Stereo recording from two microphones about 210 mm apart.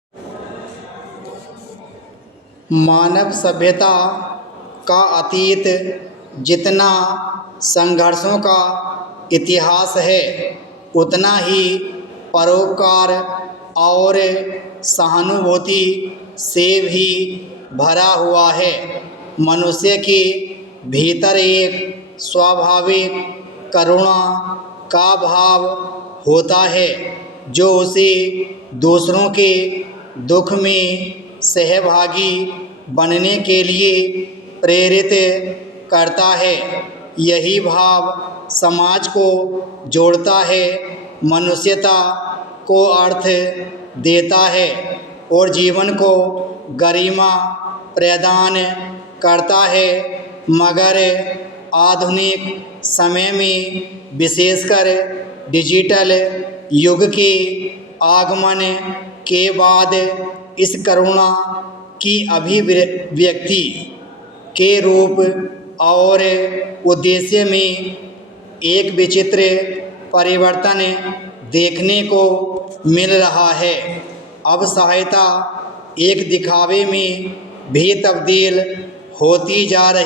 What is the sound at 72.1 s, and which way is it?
A man's voice, 40° left (ahead or behind).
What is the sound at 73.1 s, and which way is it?
A man's voice, 25° left (ahead or behind).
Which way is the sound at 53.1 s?
90° left.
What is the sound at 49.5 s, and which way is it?
A man's voice, 25° left (ahead or behind).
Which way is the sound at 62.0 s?
20° left (ahead or behind).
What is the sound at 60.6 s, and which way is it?
A man's voice, 20° left (ahead or behind).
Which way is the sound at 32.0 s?
20° left (ahead or behind).